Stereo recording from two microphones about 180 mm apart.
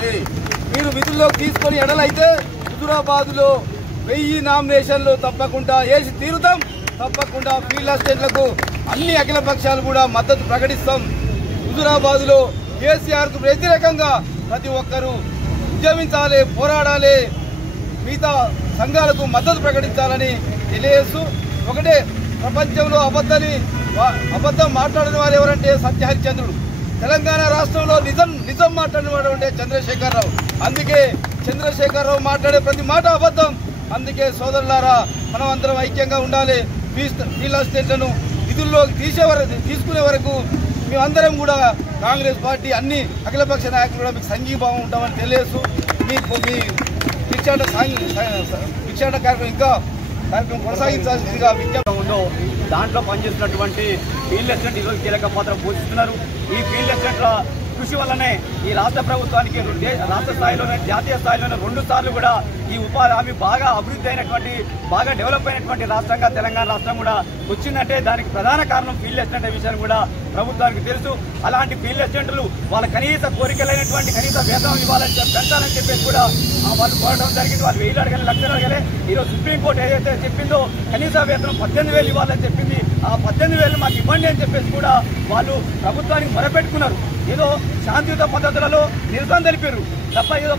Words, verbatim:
మీరు విధుల్లోకి తీసుకొని ఎడలైతే హుజూరాబాద్ లో వెయ్యి నామినేషన్లు తప్పకుండా వేసి తీరుతాం. తప్పకుండా ఫీల్డ్ అసిస్టెంట్లకు అన్ని అఖిల పక్షాలు కూడా మద్దతు ప్రకటిస్తాం. హుజూరాబాద్ లో కేసీఆర్ కు వ్యతిరేకంగా ప్రతి ఒక్కరూ ఉద్యమించాలి, పోరాడాలి, మిగతా సంఘాలకు మద్దతు ప్రకటించాలని తెలియజేస్తూ ఒకటే, ప్రపంచంలో అబద్ధాన్ని అబద్ధం మాట్లాడిన వారు ఎవరంటే సత్య హరిచంద్రుడు. తెలంగాణ రాష్ట్రంలో నిజం నిజం మాట్లాడిన వాడు అంటే చంద్రశేఖరరావు. అందుకే చంద్రశేఖరరావు మాట్లాడే ప్రతి మాట అబద్ధం. అందుకే సోదరులారా, మనం అందరం ఐక్యంగా ఉండాలి. ఫీల్డ్ అసిస్టెంట్లను విధుల్లోకి తీసే వరకు తీసుకునే వరకు మేమందరం కూడా కాంగ్రెస్ పార్టీ అన్ని అఖిలపక్ష నాయకులు కూడా మీకు సంఘీభావం ఉంటామని తెలియజేస్తూ మీ మీ భిక్షాట భిక్షాట కార్యక్రమం ఇంకా కార్యక్రమం కొనసాగించాల్సిందిగా విజ్ఞప్తి ఉందో దాంట్లో పనిచేస్తున్నటువంటి ఫీల్డ్ అసిస్టెంట్ ఈరోజు కీలక పాత్ర పోషిస్తున్నారు. ఈ ఫీల్డ్ అసిస్టెంట్ల కృషి వల్లనే ఈ రాష్ట్ర ప్రభుత్వానికి రాష్ట్ర స్థాయిలోనే జాతీయ స్థాయిలోనే రెండు సార్లు కూడా ఈ ఉపాధి హామీ బాగా అభివృద్ధి అయినటువంటి బాగా డెవలప్ అయినటువంటి రాష్ట్రంగా తెలంగాణ రాష్ట్రం కూడా వచ్చిందంటే దానికి ప్రధాన కారణం ఫీల్డ్ అసిస్టెంట్ విషయం కూడా ప్రభుత్వానికి తెలుసు. అలాంటి ఫీల్డ్ అసిస్టెంట్లు వాళ్ళ కనీస కోరికలైనటువంటి కనీస వేతనం ఇవ్వాలని చెప్పి పెంచాలని చెప్పేసి కూడా వాళ్ళు కోరడం జరిగింది. వాళ్ళు వెయ్యి అడగలే లక్షలు అడగలే. ఈరోజు సుప్రీంకోర్టు ఏదైతే చెప్పిందో కనీస వేతనం పద్దెనిమిది వేలు ఇవ్వాలని చెప్పింది. ఆ పద్దెనిమిది వేలు మాకు ఇవ్వండి అని చెప్పేసి కూడా వాళ్ళు ప్రభుత్వానికి మొరపెట్టుకున్నారు. ఏదో శాంతియుత పద్ధతులలో నిరసన తెలిపారు తప్ప ఏదో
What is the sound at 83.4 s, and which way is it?
Speech, 15° left (ahead or behind).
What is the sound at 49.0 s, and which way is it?
Speech, 5° left (ahead or behind).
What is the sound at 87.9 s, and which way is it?
Speech, 15° left (ahead or behind).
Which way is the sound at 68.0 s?
15° left (ahead or behind).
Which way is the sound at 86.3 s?
15° left (ahead or behind).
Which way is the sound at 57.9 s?
15° left (ahead or behind).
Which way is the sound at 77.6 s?
15° left (ahead or behind).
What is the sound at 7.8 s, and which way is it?
Speech, 10° left (ahead or behind).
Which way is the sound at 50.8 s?
Centre (ahead or behind).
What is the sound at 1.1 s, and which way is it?
Speech, 10° left (ahead or behind).